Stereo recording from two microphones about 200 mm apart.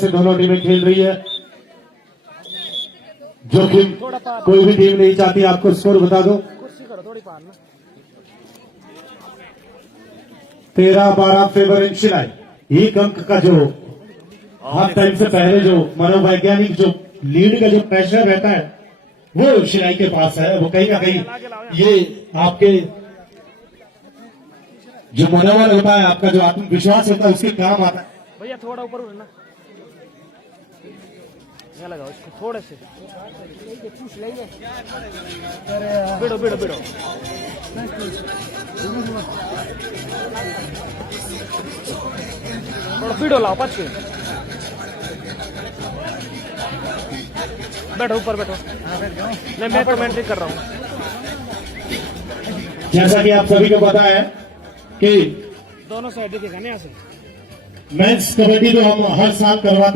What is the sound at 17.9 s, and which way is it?
Speech, 45° left (ahead or behind).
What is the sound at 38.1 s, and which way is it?
A man's voice, 50° right (ahead or behind).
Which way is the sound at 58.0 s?
50° right (ahead or behind).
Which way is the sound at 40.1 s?
45° right (ahead or behind).